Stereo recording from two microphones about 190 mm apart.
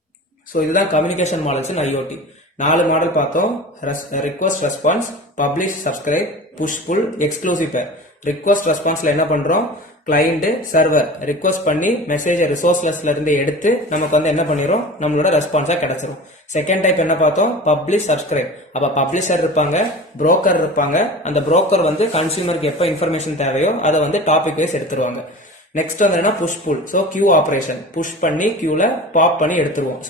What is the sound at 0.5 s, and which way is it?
Speech, 45° left (ahead or behind).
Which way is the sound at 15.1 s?
40° left (ahead or behind).